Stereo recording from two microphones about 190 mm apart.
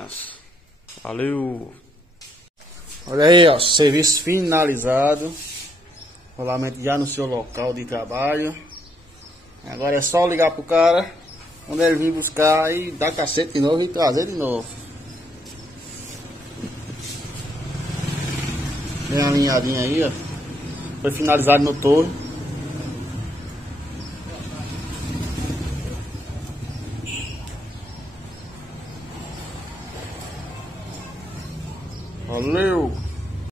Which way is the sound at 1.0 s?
10° left (ahead or behind).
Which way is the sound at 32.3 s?
10° right (ahead or behind).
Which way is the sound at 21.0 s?
10° right (ahead or behind).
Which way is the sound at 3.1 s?
25° right (ahead or behind).